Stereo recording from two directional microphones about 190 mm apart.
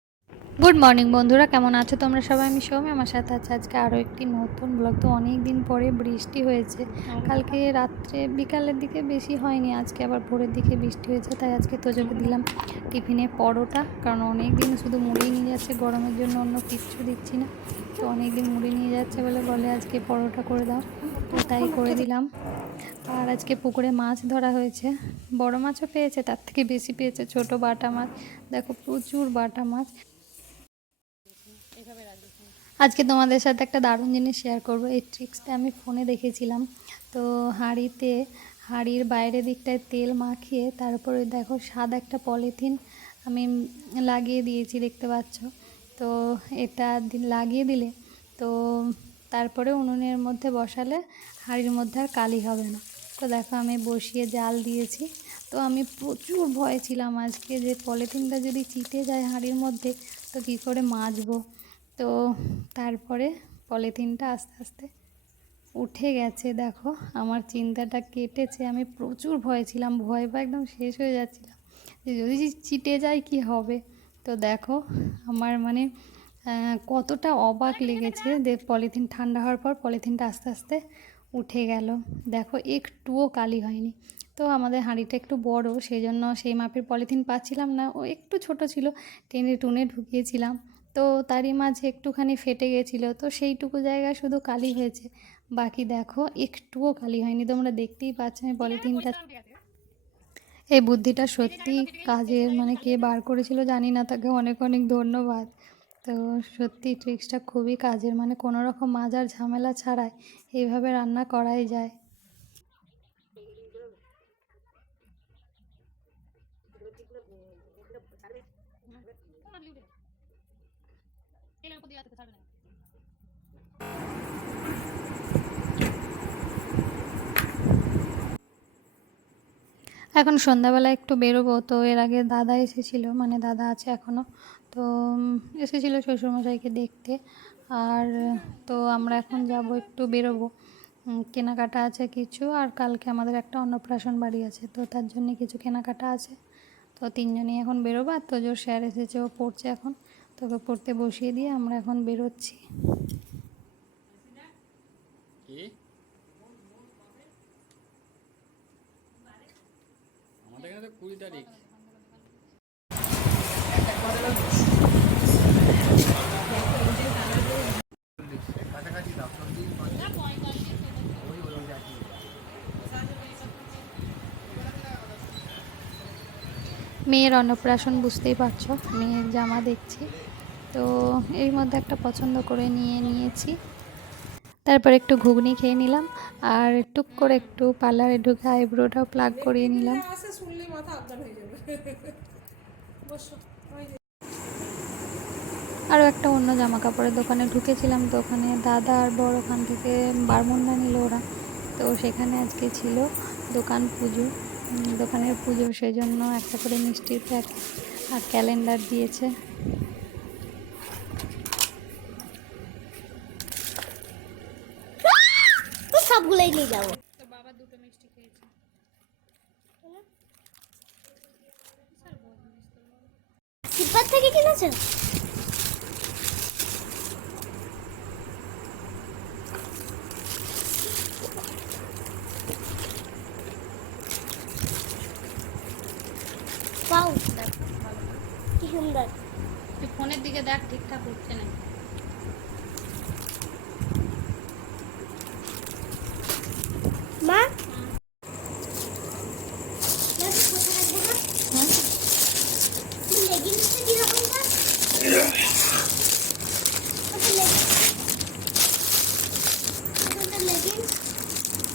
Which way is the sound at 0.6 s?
50° right (ahead or behind).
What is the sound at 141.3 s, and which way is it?
Speech, 55° right (ahead or behind).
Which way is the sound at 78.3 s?
50° right (ahead or behind).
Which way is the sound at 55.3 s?
50° right (ahead or behind).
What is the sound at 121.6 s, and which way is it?
A woman's voice, 15° right (ahead or behind).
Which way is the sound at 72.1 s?
50° right (ahead or behind).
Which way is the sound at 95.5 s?
50° right (ahead or behind).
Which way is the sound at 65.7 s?
50° right (ahead or behind).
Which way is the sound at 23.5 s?
50° right (ahead or behind).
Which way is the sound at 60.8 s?
35° right (ahead or behind).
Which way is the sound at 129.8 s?
50° right (ahead or behind).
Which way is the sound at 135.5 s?
50° right (ahead or behind).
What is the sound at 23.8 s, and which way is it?
Speech, 50° right (ahead or behind).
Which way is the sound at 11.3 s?
50° right (ahead or behind).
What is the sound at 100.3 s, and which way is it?
A woman's voice, 55° right (ahead or behind).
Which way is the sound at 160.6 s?
35° right (ahead or behind).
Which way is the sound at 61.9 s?
50° right (ahead or behind).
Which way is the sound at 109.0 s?
45° right (ahead or behind).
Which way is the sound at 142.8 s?
50° right (ahead or behind).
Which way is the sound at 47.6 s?
45° right (ahead or behind).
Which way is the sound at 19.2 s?
50° right (ahead or behind).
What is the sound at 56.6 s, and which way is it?
A woman's voice, 50° right (ahead or behind).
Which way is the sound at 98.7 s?
15° right (ahead or behind).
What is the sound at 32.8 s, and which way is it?
Speech, 45° right (ahead or behind).